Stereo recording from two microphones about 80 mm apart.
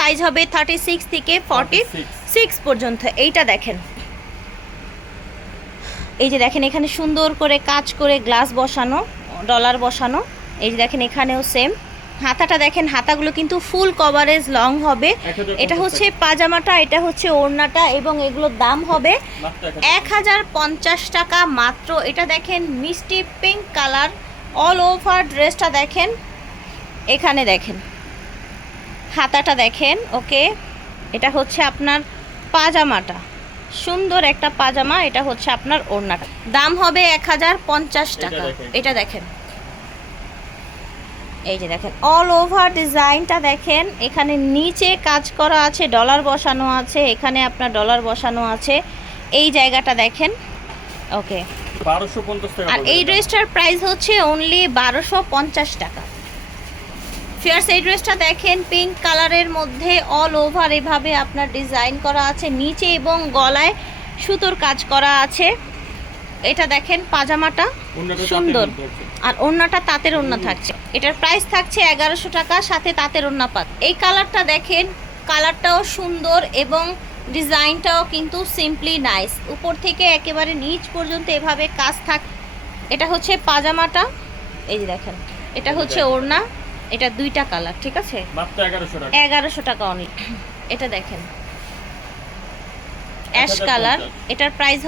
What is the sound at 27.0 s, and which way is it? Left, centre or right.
Speech, centre.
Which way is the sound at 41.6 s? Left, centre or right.
Centre.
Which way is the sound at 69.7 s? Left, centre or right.
Centre.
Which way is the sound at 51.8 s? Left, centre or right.
Left.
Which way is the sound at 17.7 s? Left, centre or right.
Left.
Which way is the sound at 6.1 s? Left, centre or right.
Centre.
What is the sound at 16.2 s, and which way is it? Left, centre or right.
Speech, centre.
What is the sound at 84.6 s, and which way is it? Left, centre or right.
A woman's voice, centre.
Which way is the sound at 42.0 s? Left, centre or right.
Left.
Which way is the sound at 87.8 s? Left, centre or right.
Centre.